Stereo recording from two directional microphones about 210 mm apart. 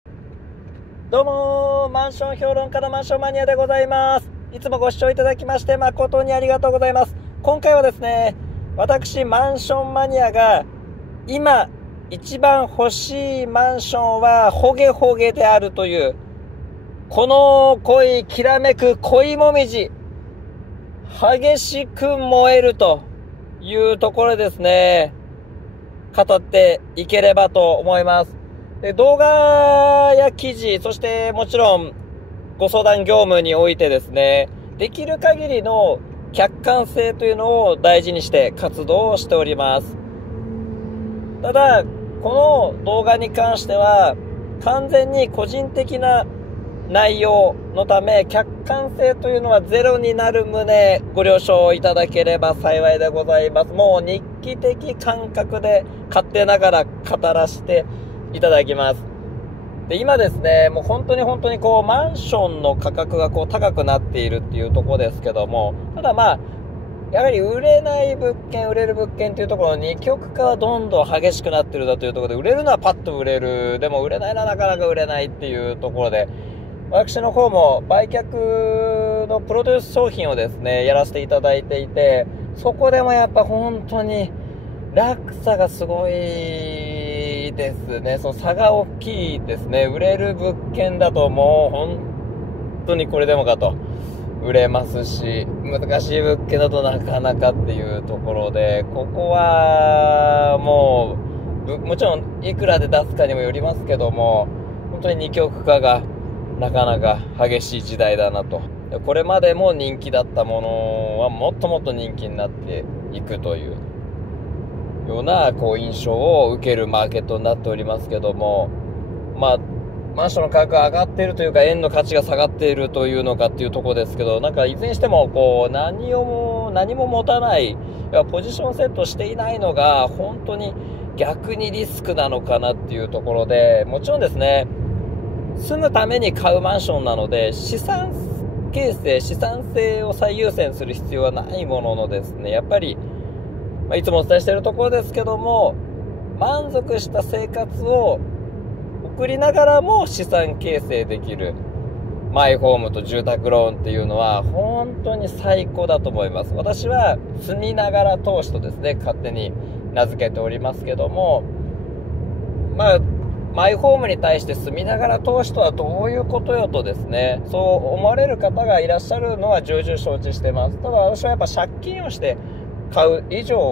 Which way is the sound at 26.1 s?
30° left (ahead or behind).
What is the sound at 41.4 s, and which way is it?
Speech, 30° left (ahead or behind).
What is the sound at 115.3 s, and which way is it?
Speech, 30° left (ahead or behind).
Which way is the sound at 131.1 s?
30° left (ahead or behind).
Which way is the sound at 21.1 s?
35° left (ahead or behind).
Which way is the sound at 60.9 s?
30° left (ahead or behind).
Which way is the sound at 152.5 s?
30° left (ahead or behind).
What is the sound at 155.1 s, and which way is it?
Speech, 30° left (ahead or behind).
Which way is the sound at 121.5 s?
30° left (ahead or behind).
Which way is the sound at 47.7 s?
25° left (ahead or behind).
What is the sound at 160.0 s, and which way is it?
Speech, 30° left (ahead or behind).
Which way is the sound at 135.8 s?
30° left (ahead or behind).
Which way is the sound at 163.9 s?
30° left (ahead or behind).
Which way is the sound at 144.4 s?
35° left (ahead or behind).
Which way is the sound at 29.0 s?
30° left (ahead or behind).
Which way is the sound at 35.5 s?
35° left (ahead or behind).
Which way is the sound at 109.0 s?
30° left (ahead or behind).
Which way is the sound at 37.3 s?
30° left (ahead or behind).